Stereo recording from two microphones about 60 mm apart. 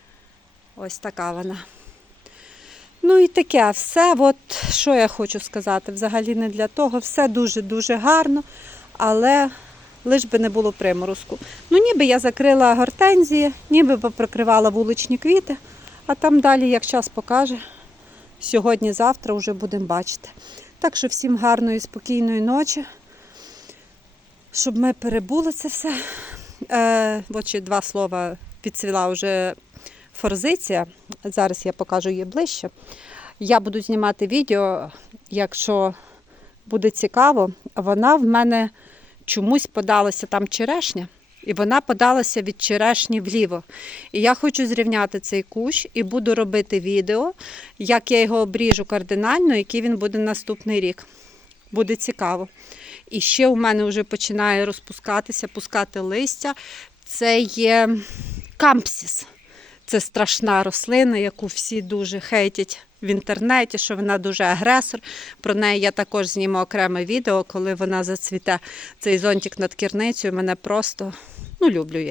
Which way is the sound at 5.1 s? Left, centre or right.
Right.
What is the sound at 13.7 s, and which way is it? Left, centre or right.
Speech, right.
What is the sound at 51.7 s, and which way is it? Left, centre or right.
Speech, right.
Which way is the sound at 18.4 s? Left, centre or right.
Centre.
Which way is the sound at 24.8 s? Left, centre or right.
Right.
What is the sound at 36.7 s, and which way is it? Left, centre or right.
Speech, right.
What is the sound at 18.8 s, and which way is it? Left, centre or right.
Speech, right.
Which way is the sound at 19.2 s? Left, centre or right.
Right.